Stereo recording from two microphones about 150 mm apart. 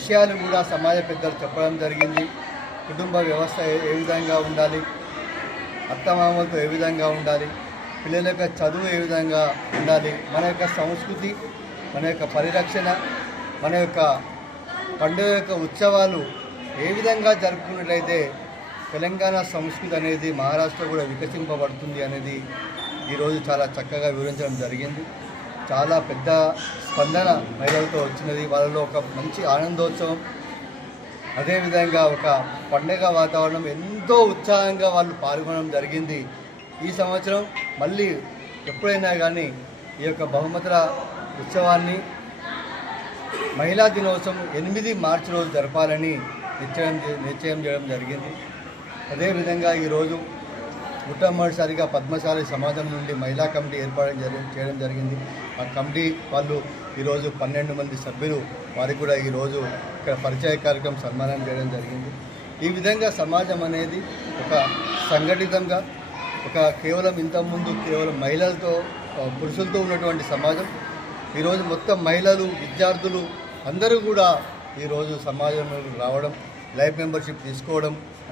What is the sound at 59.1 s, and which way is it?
A man's voice, 30° right (ahead or behind).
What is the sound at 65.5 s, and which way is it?
A man's voice, 30° right (ahead or behind).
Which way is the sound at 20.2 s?
30° right (ahead or behind).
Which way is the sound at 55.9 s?
30° right (ahead or behind).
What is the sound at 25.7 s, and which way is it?
Speech, 30° right (ahead or behind).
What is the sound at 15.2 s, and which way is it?
A man's voice, 30° right (ahead or behind).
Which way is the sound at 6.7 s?
30° right (ahead or behind).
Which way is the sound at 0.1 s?
30° right (ahead or behind).